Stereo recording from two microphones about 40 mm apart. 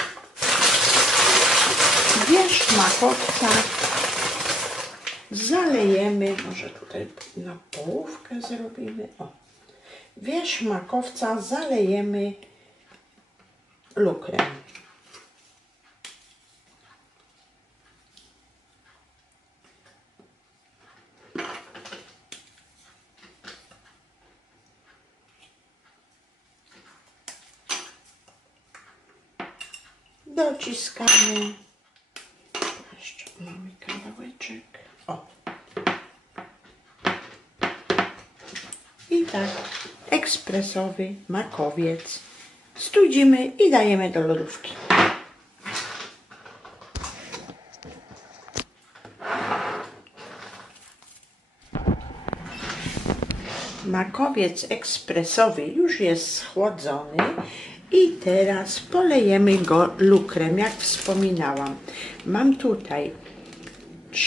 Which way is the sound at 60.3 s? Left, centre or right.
Centre.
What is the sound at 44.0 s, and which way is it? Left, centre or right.
Speech, centre.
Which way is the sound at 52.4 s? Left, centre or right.
Centre.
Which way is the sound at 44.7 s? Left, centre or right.
Centre.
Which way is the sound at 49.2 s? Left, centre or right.
Centre.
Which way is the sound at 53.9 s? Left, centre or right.
Left.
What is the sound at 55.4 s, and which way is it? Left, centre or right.
Speech, centre.